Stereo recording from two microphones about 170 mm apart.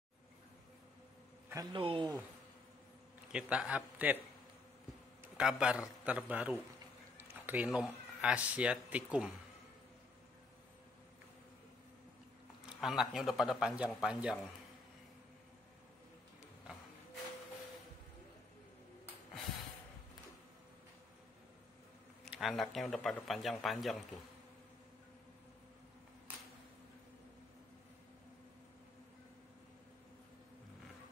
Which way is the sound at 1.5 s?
25° right (ahead or behind).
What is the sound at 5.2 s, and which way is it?
A man's voice, 5° right (ahead or behind).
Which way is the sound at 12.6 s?
5° right (ahead or behind).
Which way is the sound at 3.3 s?
5° right (ahead or behind).